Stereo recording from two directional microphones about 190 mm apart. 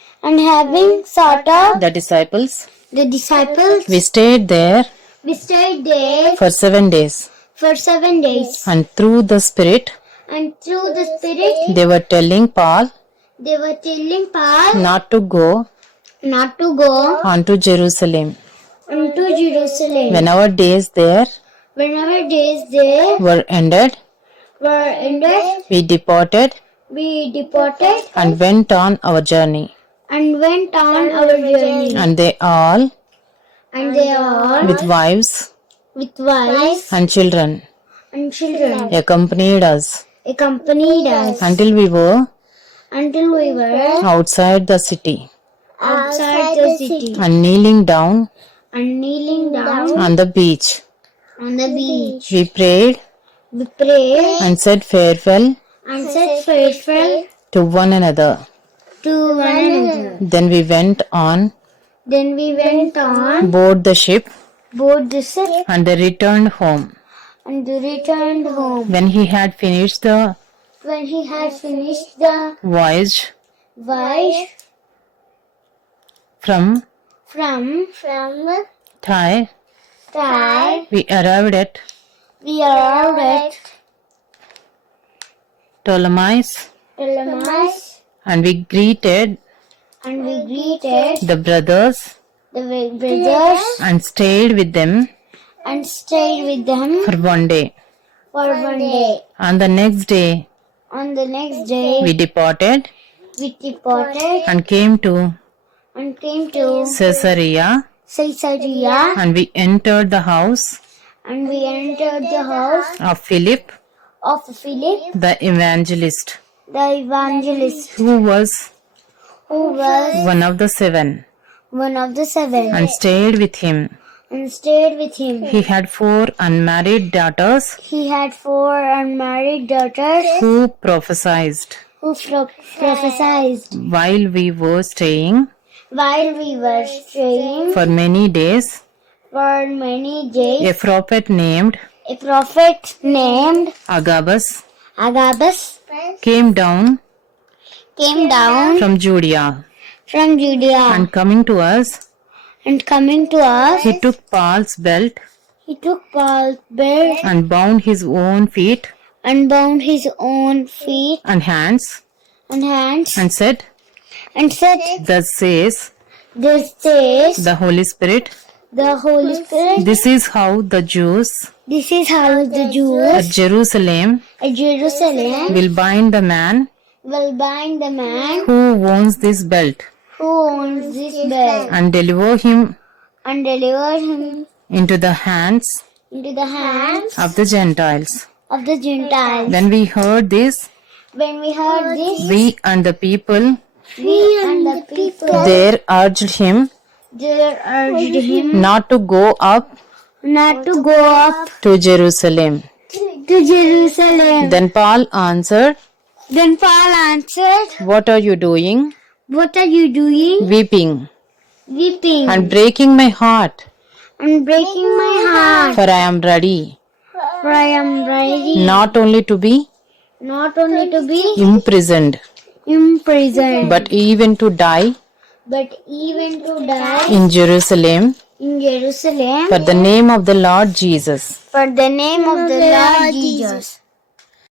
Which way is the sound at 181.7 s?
50° right (ahead or behind).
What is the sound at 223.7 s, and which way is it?
Speech, 5° left (ahead or behind).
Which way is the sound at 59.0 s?
50° left (ahead or behind).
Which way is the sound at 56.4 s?
40° left (ahead or behind).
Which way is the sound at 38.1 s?
35° left (ahead or behind).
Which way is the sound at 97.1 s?
45° right (ahead or behind).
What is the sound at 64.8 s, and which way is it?
Speech, 15° left (ahead or behind).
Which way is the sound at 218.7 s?
10° left (ahead or behind).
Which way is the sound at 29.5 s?
35° left (ahead or behind).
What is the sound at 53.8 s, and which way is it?
A woman's voice, 40° left (ahead or behind).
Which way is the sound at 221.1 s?
15° left (ahead or behind).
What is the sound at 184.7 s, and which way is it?
Speech, 50° right (ahead or behind).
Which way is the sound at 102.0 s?
45° right (ahead or behind).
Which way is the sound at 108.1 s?
15° right (ahead or behind).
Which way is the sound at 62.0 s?
40° left (ahead or behind).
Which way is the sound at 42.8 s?
35° left (ahead or behind).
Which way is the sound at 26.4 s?
40° left (ahead or behind).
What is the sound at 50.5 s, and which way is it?
A woman's voice, 35° left (ahead or behind).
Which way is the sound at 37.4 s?
20° left (ahead or behind).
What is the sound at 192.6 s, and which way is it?
Speech, 45° right (ahead or behind).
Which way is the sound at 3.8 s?
Centre (ahead or behind).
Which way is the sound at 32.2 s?
10° left (ahead or behind).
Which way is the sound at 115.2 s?
50° right (ahead or behind).